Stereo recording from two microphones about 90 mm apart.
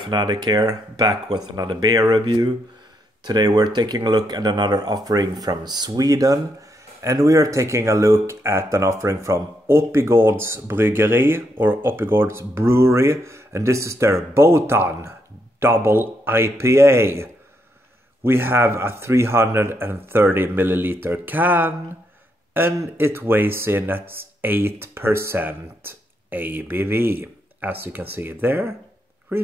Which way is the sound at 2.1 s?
55° right (ahead or behind).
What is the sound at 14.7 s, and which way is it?
Speech, 25° right (ahead or behind).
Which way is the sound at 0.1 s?
50° right (ahead or behind).